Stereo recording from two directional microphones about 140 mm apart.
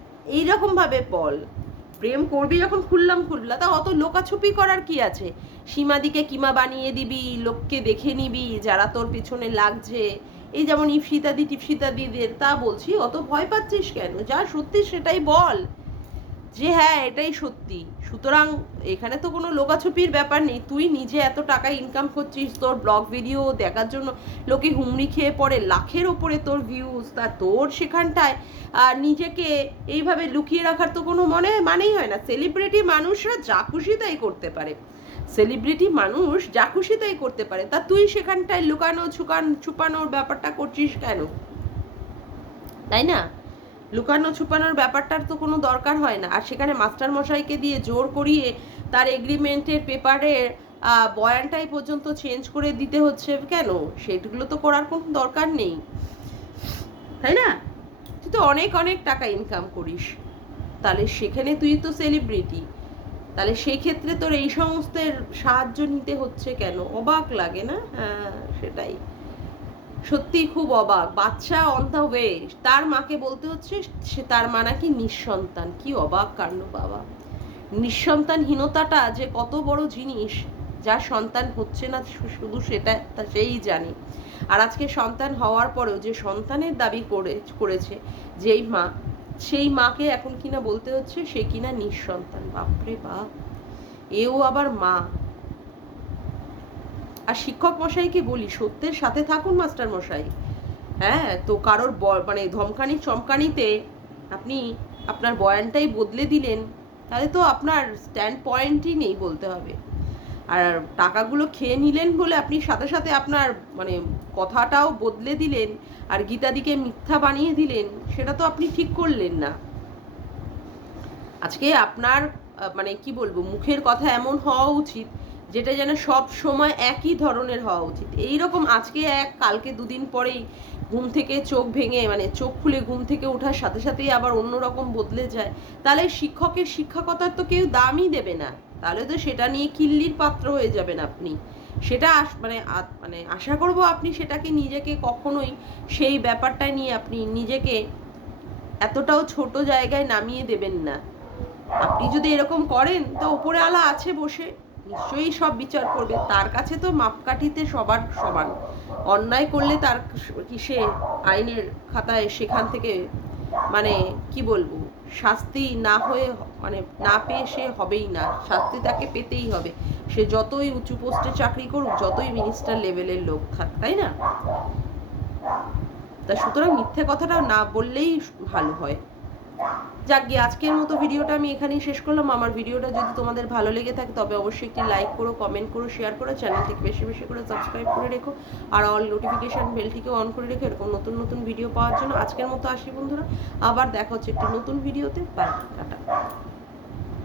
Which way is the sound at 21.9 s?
20° right (ahead or behind).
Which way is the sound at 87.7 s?
20° right (ahead or behind).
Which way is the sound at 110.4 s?
25° right (ahead or behind).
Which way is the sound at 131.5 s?
25° right (ahead or behind).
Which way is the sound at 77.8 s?
25° right (ahead or behind).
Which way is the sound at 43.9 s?
30° right (ahead or behind).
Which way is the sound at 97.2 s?
25° right (ahead or behind).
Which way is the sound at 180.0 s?
20° right (ahead or behind).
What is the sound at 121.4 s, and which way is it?
A woman's voice, 20° right (ahead or behind).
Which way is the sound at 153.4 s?
25° right (ahead or behind).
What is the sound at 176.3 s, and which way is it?
A woman's voice, 25° right (ahead or behind).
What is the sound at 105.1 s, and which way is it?
A woman's voice, 30° right (ahead or behind).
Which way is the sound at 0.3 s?
20° right (ahead or behind).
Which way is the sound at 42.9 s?
20° right (ahead or behind).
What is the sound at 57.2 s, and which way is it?
A woman's voice, 25° right (ahead or behind).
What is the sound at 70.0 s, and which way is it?
A woman's voice, 25° right (ahead or behind).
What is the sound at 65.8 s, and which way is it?
A woman's voice, 25° right (ahead or behind).